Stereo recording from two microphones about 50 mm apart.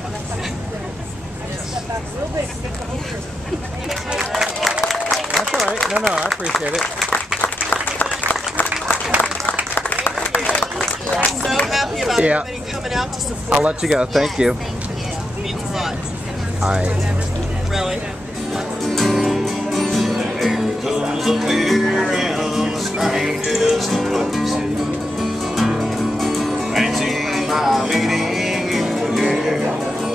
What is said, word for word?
That's all right. No, no, I appreciate it. I'm so happy about yeah. everybody coming out to support. I'll let you go. Thank you. Thank you. It means a lot. All right. Really? There goes a pier in the strangest of places. Fancy my meeting you here.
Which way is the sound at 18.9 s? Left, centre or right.
Centre.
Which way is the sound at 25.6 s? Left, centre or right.
Centre.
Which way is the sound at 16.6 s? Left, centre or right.
Right.